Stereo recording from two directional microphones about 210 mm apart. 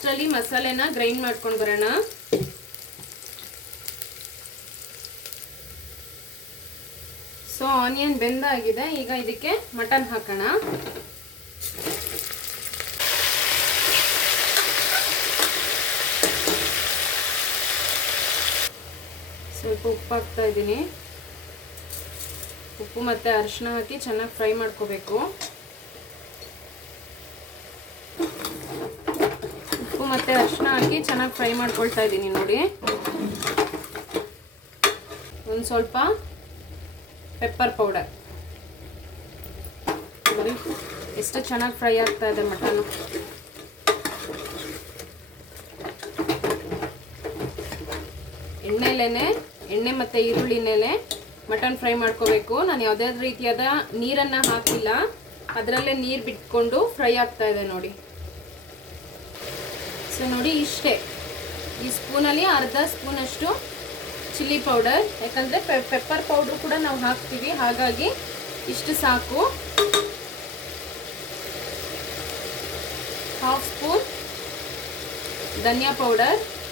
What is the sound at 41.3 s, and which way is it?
Speech, 15° left (ahead or behind).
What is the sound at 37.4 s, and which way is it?
Speech, 20° left (ahead or behind).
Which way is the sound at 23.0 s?
30° left (ahead or behind).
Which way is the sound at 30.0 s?
15° left (ahead or behind).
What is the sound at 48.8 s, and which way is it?
A woman's voice, 25° left (ahead or behind).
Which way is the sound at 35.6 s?
25° left (ahead or behind).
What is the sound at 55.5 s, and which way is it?
A woman's voice, 25° left (ahead or behind).